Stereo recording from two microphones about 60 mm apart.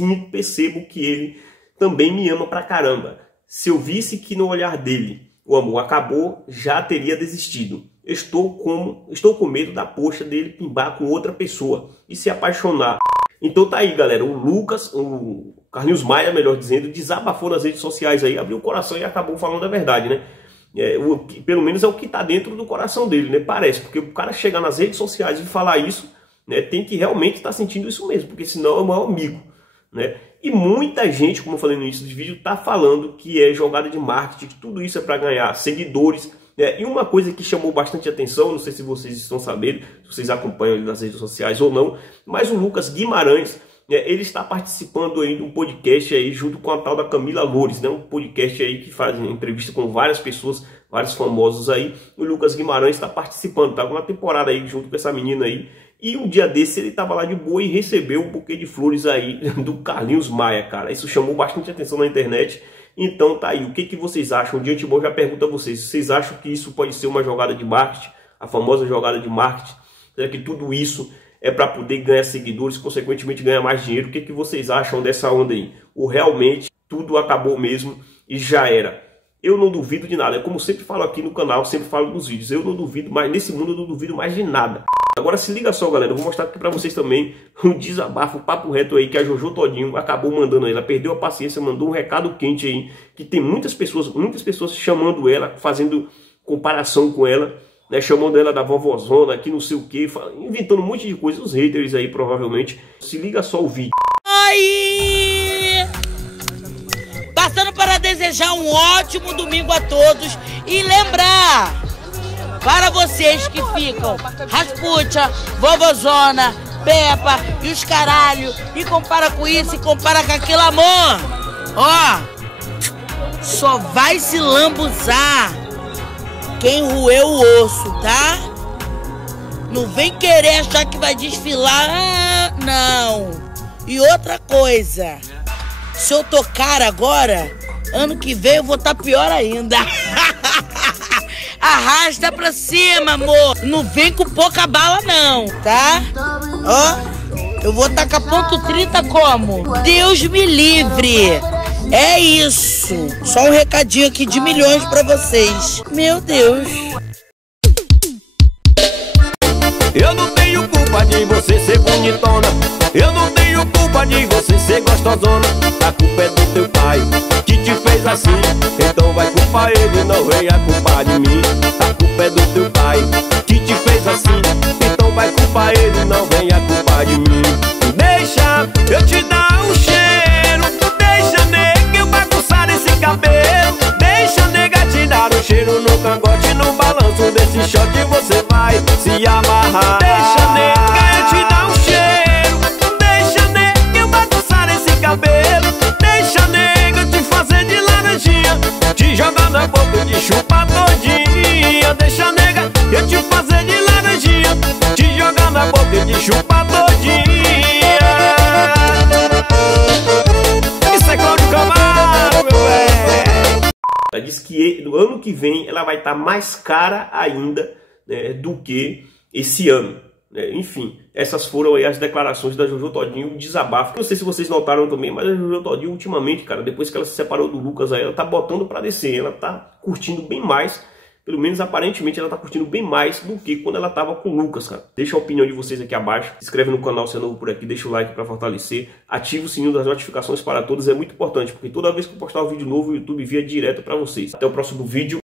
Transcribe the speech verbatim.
sim percebo que ele também me ama pra caramba. Se eu visse que no olhar dele o amor acabou, já teria desistido. Estou com, estou com medo da poxa dele pimbar com outra pessoa e se apaixonar. Então tá aí, galera, o Lucas, o Carlinhos Maia, melhor dizendo, desabafou nas redes sociais aí, abriu o coração e acabou falando a verdade, né? É, o, pelo menos é o que tá dentro do coração dele, né? Parece, porque o cara chegar nas redes sociais e falar isso, né, tem que realmente estar tá sentindo isso mesmo, porque senão é um mau amigo, né? E muita gente, como eu falei no início do vídeo, tá falando que é jogada de marketing, que tudo isso é para ganhar seguidores, né? E uma coisa que chamou bastante atenção, não sei se vocês estão sabendo, se vocês acompanham ele nas redes sociais ou não, mas o Lucas Guimarães, né, ele está participando aí de um podcast aí junto com a tal da Camila Loures, né? Um podcast aí que faz entrevista com várias pessoas, vários famosos aí. O Lucas Guimarães está participando, tá com uma temporada aí junto com essa menina aí. E um dia desse ele estava lá de boa e recebeu um buquê de flores aí do Carlinhos Maia, cara. Isso chamou bastante atenção na internet. Então tá aí, o que, que vocês acham? De antemão já pergunto a vocês, vocês acham que isso pode ser uma jogada de marketing? A famosa jogada de marketing? Será que tudo isso é para poder ganhar seguidores, consequentemente ganhar mais dinheiro? O que, que vocês acham dessa onda aí? Ou realmente tudo acabou mesmo e já era? Eu não duvido de nada, é como sempre falo aqui no canal, sempre falo nos vídeos, eu não duvido mais, nesse mundo eu não duvido mais de nada. Agora se liga só, galera, eu vou mostrar aqui pra vocês também um desabafo, um papo reto aí que a Jojo Todinho acabou mandando aí. Ela perdeu a paciência, mandou um recado quente aí, que tem muitas pessoas, muitas pessoas chamando ela, fazendo comparação com ela, né, chamando ela da vovozona, que não sei o que, inventando um monte de coisa, os haters aí provavelmente. Se liga só o vídeo. Oi! Passando para desejar um ótimo domingo a todos e lembrar para vocês que ficam Rasputia, vovozona, Peppa e os caralho, e compara com isso e compara com aquele amor, ó, só vai se lambuzar quem roeu o osso, tá? Não vem querer achar que vai desfilar, ah, não. E outra coisa, se eu tocar agora, ano que vem eu vou estar tá pior ainda. Arrasta pra cima, amor. Não vem com pouca bala, não, tá? Ó, eu vou tacar ponto trinta como? Deus me livre. É isso. Só um recadinho aqui de milhões pra vocês. Meu Deus. Eu não tenho culpa de você ser bonitona. Eu não tenho culpa de você ser gostosona. A culpa é do teu pai que te fez assim. Então vai culpar ele, não venha culpar de mim. A culpa é do teu pai que te fez assim. Então vai culpar ele, não venha culpar de mim. Deixa eu te dar um cheiro. Deixa, nega, eu bagunçar esse cabelo. Deixa, nega, te dar um cheiro no cangote. No balanço desse shot você vai se amarrar. Deixa, nega, eu te dar um cheiro. Deixa, nega, eu bagunçar esse cabelo. Deixa, nega, te fazer de laranjinha, te jogar na boca e te chupar todinha. Deixa, nega, eu te fazer de laranjinha, te jogar na boca e te chupar todinha. Isso é Cláudio Camargo, meu velho. Ela disse que no ano que vem ela vai estar mais cara ainda, né, do que esse ano. Enfim, essas foram aí as declarações da Jojo Todinho, o desabafo. Não sei se vocês notaram também, mas a Jojo Todinho ultimamente, cara, depois que ela se separou do Lucas aí, ela tá botando pra descer. Ela tá curtindo bem mais, pelo menos aparentemente ela tá curtindo bem mais do que quando ela tava com o Lucas, cara. Deixa a opinião de vocês aqui abaixo, se inscreve no canal se é novo por aqui, deixa o like pra fortalecer, ativa o sininho das notificações para todos, é muito importante, porque toda vez que eu postar um vídeo novo, o YouTube via direto pra vocês. Até o próximo vídeo.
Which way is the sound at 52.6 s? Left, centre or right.
Left.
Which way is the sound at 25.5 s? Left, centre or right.
Left.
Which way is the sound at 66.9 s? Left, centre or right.
Left.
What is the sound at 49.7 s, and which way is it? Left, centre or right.
Speech, left.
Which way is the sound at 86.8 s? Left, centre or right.
Centre.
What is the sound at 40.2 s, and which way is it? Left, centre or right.
Speech, left.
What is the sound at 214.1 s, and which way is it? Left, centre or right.
Speech, left.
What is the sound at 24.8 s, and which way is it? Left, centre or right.
Speech, left.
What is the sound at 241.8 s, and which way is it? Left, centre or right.
Speech, left.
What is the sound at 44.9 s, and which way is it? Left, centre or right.
Speech, left.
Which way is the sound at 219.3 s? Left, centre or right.
Left.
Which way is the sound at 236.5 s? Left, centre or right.
Left.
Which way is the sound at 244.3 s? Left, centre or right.
Left.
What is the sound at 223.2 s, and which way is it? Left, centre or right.
Speech, left.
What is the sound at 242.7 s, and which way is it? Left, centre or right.
Speech, left.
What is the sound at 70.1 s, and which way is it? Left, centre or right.
Speech, left.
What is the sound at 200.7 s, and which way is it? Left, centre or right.
Music, centre.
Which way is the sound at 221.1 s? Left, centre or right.
Left.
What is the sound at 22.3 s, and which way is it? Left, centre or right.
Speech, left.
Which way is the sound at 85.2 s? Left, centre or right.
Left.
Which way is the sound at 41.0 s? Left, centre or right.
Left.